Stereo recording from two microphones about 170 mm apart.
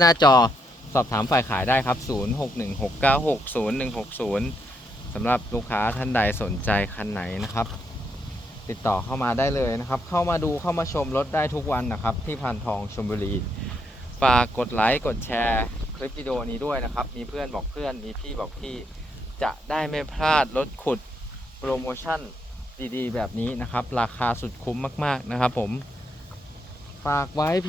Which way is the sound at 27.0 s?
15° left (ahead or behind).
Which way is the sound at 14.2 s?
5° left (ahead or behind).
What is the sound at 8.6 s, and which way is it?
Speech, 15° left (ahead or behind).